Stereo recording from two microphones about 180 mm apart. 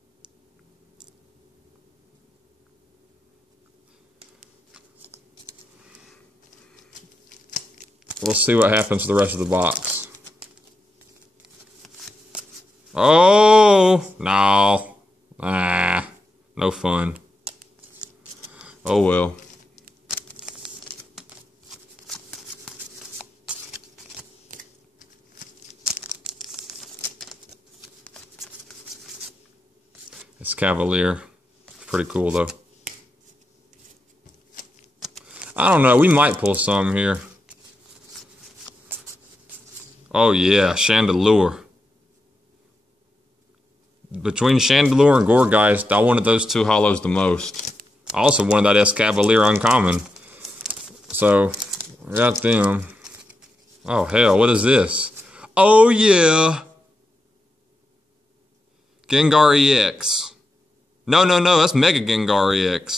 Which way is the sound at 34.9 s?
Centre (ahead or behind).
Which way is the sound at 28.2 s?
5° left (ahead or behind).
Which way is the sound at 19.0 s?
10° left (ahead or behind).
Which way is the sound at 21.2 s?
Centre (ahead or behind).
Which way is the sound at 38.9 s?
10° right (ahead or behind).